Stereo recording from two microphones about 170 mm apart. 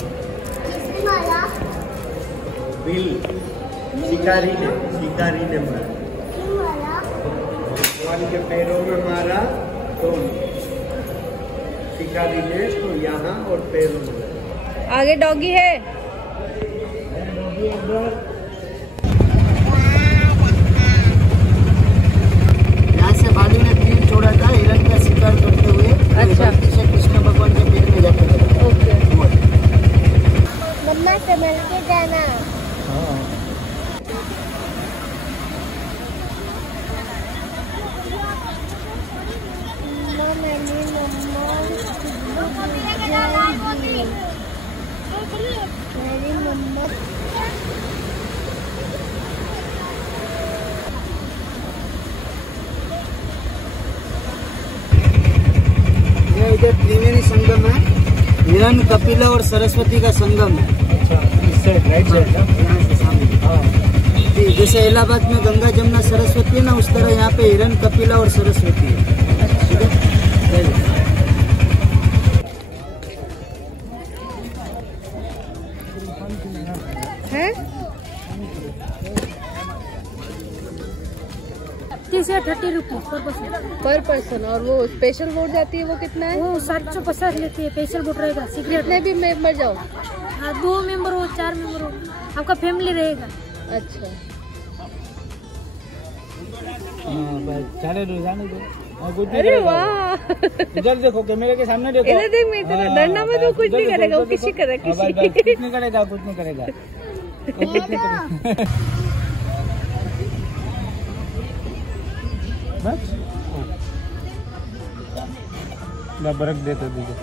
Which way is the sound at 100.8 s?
40° right (ahead or behind).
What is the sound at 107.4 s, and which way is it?
Speech, centre (ahead or behind).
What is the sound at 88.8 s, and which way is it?
Speech, 25° right (ahead or behind).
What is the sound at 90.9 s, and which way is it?
Speech, centre (ahead or behind).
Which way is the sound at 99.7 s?
10° right (ahead or behind).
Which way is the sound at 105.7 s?
35° right (ahead or behind).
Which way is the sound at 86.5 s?
Centre (ahead or behind).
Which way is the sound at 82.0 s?
10° left (ahead or behind).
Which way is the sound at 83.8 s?
25° right (ahead or behind).